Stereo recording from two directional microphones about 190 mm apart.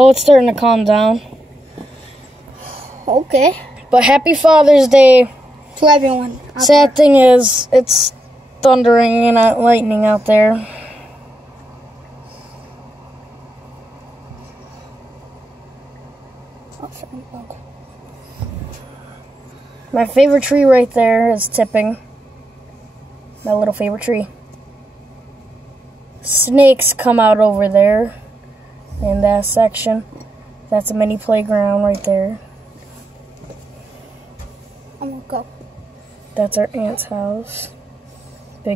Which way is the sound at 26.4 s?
10° right (ahead or behind).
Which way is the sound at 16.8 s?
25° right (ahead or behind).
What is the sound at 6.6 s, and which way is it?
A woman's voice, centre (ahead or behind).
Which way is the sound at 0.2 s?
Centre (ahead or behind).